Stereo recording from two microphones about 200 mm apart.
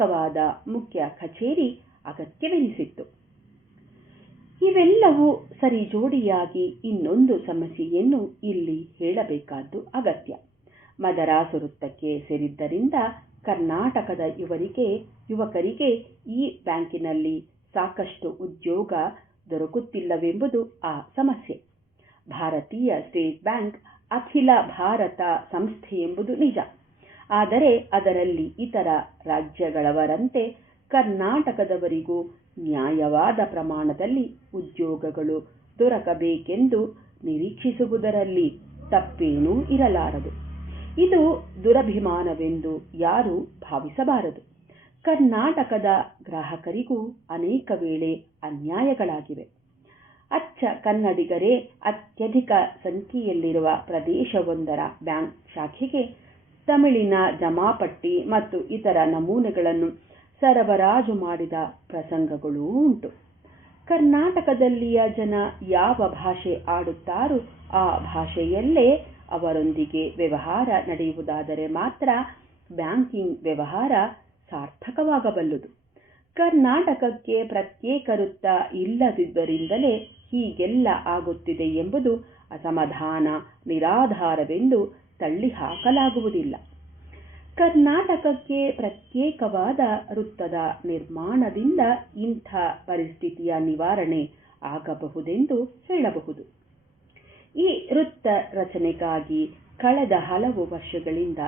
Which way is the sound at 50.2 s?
15° right (ahead or behind).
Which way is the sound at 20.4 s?
15° right (ahead or behind).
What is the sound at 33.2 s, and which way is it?
Speech, 15° right (ahead or behind).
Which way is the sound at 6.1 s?
15° right (ahead or behind).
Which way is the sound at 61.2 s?
15° right (ahead or behind).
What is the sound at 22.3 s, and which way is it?
Speech, 15° right (ahead or behind).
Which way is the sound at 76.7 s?
15° right (ahead or behind).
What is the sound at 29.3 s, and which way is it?
Speech, 15° right (ahead or behind).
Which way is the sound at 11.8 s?
15° right (ahead or behind).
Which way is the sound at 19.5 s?
15° right (ahead or behind).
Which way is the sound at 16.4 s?
15° right (ahead or behind).